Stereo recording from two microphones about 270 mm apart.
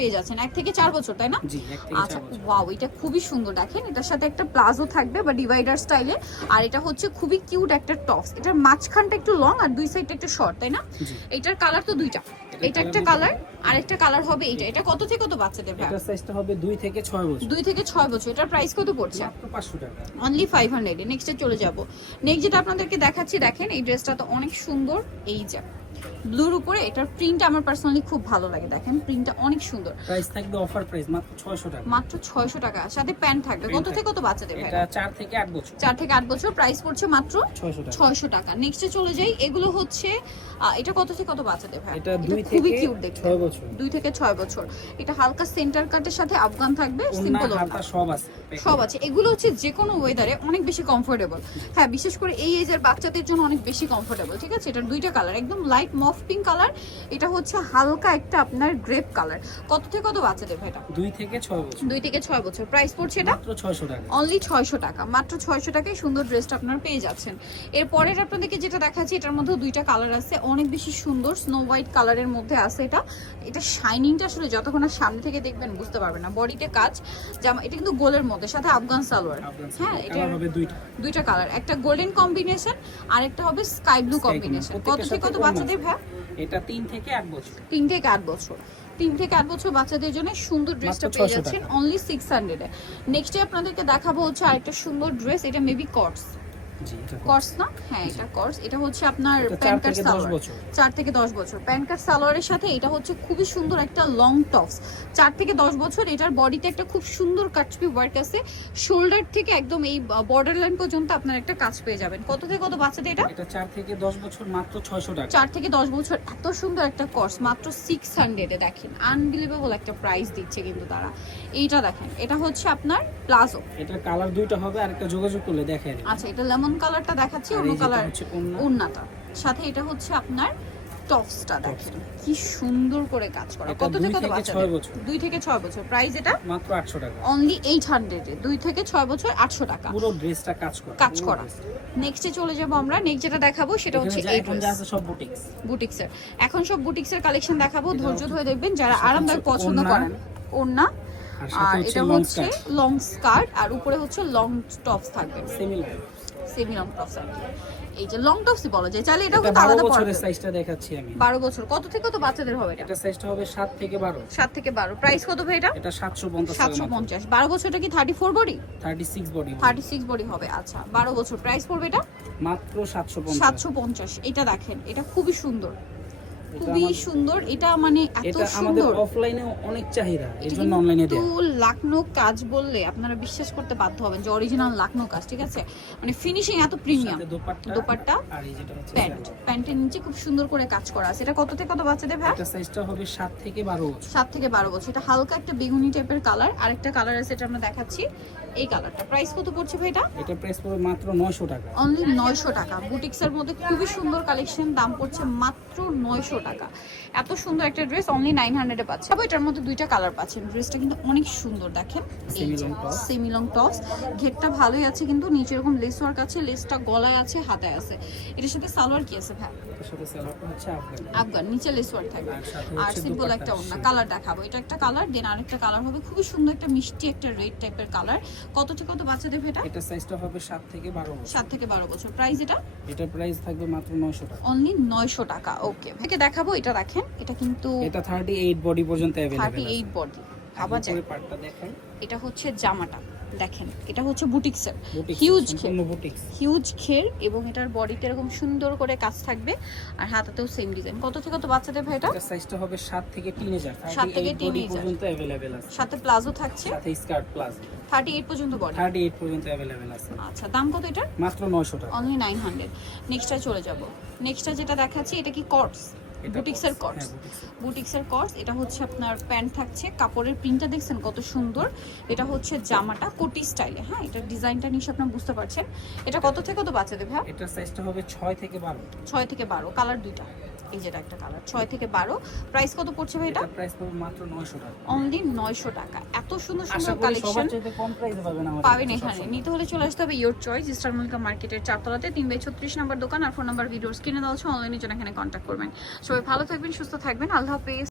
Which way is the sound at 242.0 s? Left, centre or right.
Centre.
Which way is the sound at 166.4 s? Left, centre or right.
Centre.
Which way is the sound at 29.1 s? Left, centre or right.
Centre.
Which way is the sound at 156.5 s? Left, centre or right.
Centre.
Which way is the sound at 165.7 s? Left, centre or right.
Centre.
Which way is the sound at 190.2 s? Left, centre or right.
Centre.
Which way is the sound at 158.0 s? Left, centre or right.
Centre.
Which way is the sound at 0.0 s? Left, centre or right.
Centre.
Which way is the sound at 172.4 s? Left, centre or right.
Centre.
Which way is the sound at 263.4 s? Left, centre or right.
Centre.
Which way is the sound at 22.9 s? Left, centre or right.
Centre.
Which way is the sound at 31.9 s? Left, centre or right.
Centre.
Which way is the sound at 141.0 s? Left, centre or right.
Centre.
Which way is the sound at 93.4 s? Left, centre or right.
Centre.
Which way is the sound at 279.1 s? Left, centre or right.
Centre.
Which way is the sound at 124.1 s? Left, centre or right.
Centre.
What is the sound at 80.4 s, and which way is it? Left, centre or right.
Speech, centre.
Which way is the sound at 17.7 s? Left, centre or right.
Centre.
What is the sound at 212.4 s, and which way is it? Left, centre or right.
A woman's voice, centre.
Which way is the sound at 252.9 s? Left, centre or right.
Centre.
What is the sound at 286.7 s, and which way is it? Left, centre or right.
A woman's voice, centre.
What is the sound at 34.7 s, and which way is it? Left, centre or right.
Speech, centre.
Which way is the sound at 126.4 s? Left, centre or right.
Centre.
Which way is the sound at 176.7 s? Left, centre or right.
Centre.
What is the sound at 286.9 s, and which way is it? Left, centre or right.
Speech, centre.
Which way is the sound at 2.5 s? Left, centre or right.
Centre.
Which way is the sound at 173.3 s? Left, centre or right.
Centre.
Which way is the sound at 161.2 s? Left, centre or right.
Centre.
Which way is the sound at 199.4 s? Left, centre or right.
Centre.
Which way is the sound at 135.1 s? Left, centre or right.
Centre.